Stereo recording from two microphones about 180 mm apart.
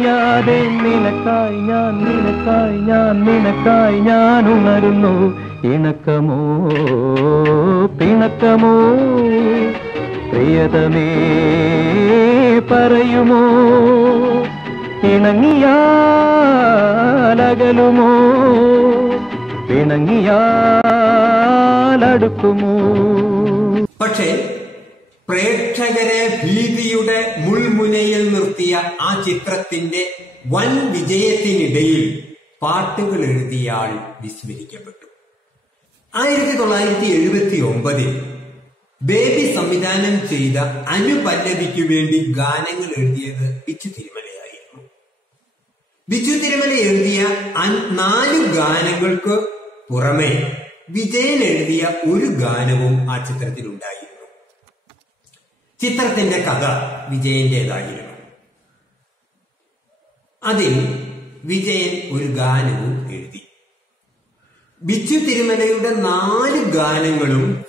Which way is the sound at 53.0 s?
10° left (ahead or behind).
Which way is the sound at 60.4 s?
15° left (ahead or behind).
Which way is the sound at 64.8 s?
15° left (ahead or behind).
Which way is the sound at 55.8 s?
15° left (ahead or behind).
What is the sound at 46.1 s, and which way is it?
A man's voice, 15° left (ahead or behind).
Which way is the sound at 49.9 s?
15° left (ahead or behind).